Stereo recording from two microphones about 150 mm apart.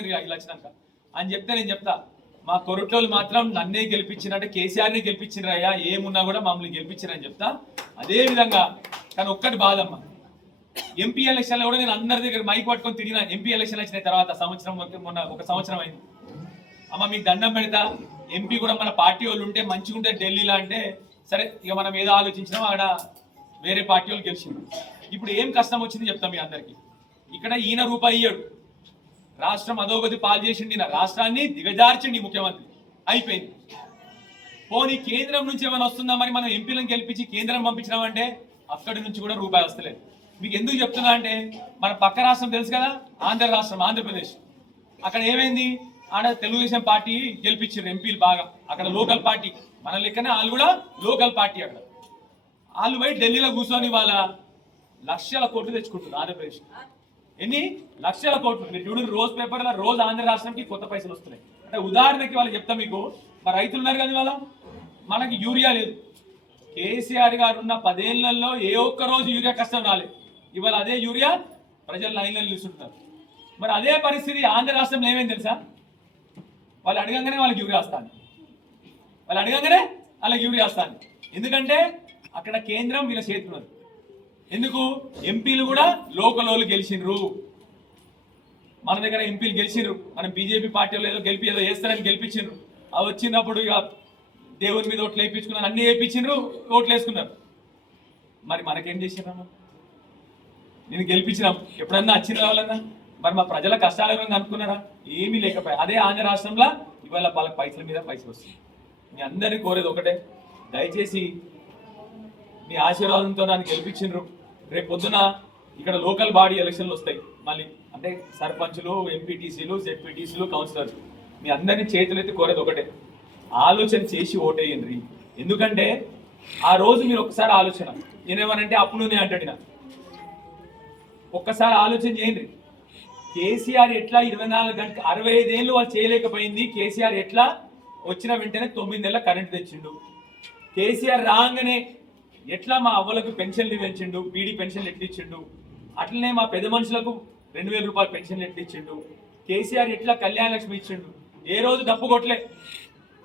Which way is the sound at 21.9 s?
10° right (ahead or behind).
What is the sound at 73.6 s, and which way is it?
A man's voice, 10° right (ahead or behind).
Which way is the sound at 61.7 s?
20° right (ahead or behind).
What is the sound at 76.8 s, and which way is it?
A man's voice, 15° right (ahead or behind).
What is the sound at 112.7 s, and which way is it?
A man's voice, 15° right (ahead or behind).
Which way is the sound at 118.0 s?
20° right (ahead or behind).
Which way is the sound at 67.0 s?
20° right (ahead or behind).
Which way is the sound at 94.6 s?
20° right (ahead or behind).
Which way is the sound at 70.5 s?
20° right (ahead or behind).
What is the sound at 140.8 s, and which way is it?
A man's voice, 15° right (ahead or behind).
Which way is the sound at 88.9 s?
20° right (ahead or behind).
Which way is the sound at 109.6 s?
20° right (ahead or behind).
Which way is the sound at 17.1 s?
10° right (ahead or behind).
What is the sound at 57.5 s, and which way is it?
A man's voice, 10° right (ahead or behind).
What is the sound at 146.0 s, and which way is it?
A man's voice, 15° right (ahead or behind).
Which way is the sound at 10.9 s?
10° right (ahead or behind).